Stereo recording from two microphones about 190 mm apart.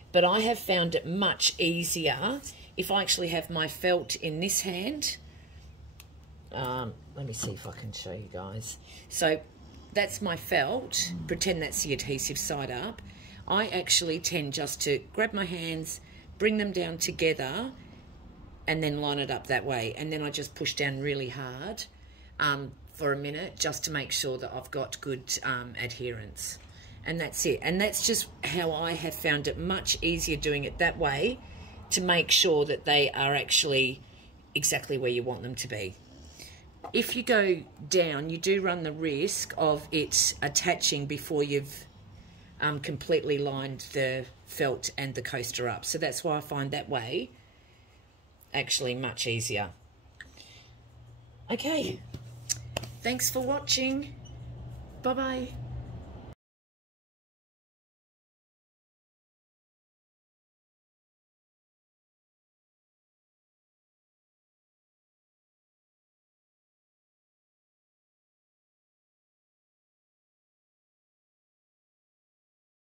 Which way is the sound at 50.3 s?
35° right (ahead or behind).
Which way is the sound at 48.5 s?
45° right (ahead or behind).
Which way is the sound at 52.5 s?
55° right (ahead or behind).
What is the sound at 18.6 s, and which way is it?
Speech, 50° right (ahead or behind).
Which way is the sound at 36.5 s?
60° right (ahead or behind).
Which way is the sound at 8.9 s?
45° right (ahead or behind).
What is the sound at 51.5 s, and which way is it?
A woman's voice, 30° right (ahead or behind).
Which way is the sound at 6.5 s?
30° right (ahead or behind).